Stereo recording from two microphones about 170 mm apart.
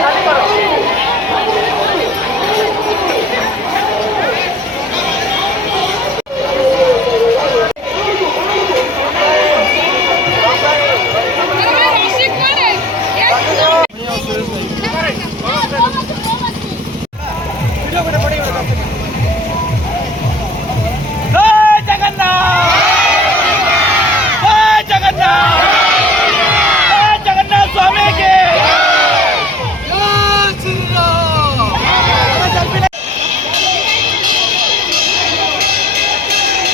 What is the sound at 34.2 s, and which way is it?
Music, 55° right (ahead or behind).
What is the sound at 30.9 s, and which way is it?
Music, 20° right (ahead or behind).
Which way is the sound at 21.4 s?
10° right (ahead or behind).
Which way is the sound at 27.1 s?
5° right (ahead or behind).